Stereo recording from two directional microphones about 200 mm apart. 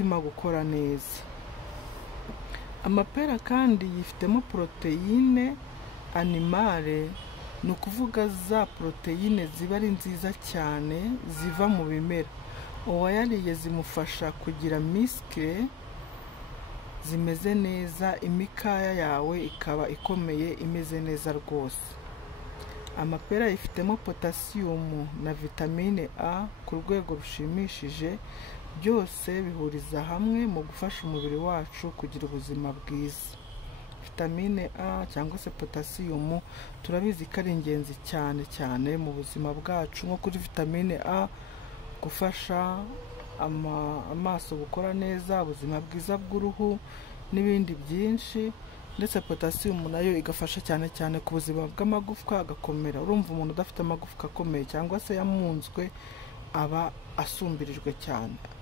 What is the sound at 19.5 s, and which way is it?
Speech, 55° left (ahead or behind).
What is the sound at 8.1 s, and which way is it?
Speech, 55° left (ahead or behind).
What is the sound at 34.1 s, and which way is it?
Speech, 55° left (ahead or behind).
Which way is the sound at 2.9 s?
55° left (ahead or behind).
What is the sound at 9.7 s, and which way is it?
Speech, 55° left (ahead or behind).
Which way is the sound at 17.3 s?
55° left (ahead or behind).